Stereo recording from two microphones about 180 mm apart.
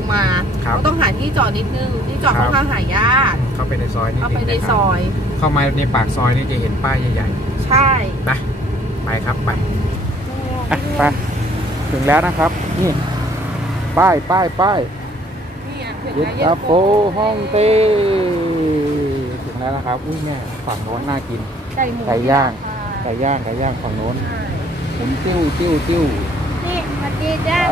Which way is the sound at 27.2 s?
Centre (ahead or behind).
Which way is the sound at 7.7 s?
35° right (ahead or behind).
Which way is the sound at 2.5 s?
25° right (ahead or behind).